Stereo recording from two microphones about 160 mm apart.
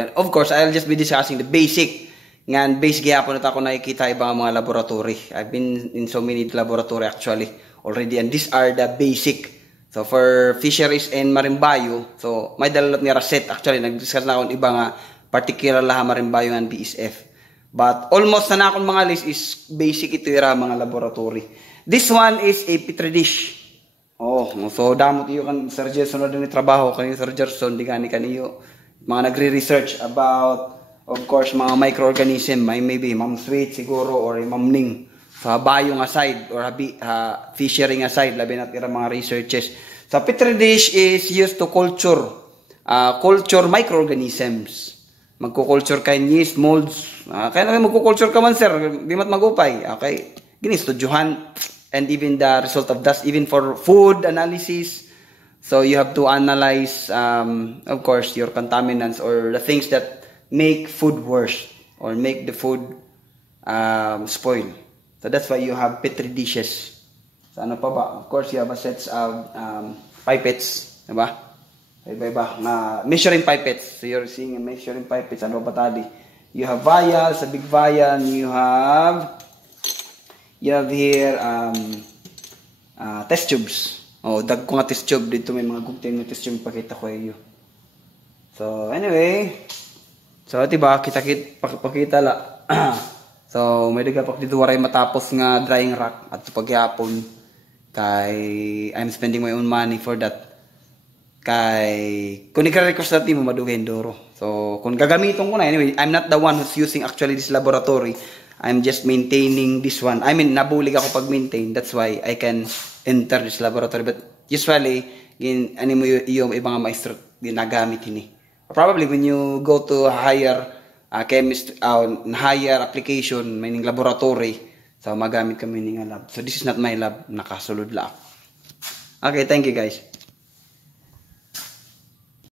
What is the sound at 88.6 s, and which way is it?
Speech, 5° left (ahead or behind).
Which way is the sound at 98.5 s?
Centre (ahead or behind).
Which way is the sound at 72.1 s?
Centre (ahead or behind).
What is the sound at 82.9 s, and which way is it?
Speech, 5° left (ahead or behind).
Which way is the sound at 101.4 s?
Centre (ahead or behind).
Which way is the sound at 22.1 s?
10° right (ahead or behind).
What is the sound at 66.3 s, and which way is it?
A man's voice, 10° right (ahead or behind).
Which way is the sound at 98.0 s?
25° right (ahead or behind).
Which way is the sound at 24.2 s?
Centre (ahead or behind).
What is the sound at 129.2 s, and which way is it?
Speech, 5° right (ahead or behind).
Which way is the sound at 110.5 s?
Centre (ahead or behind).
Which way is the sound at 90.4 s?
Centre (ahead or behind).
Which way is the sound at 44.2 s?
5° right (ahead or behind).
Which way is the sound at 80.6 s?
5° left (ahead or behind).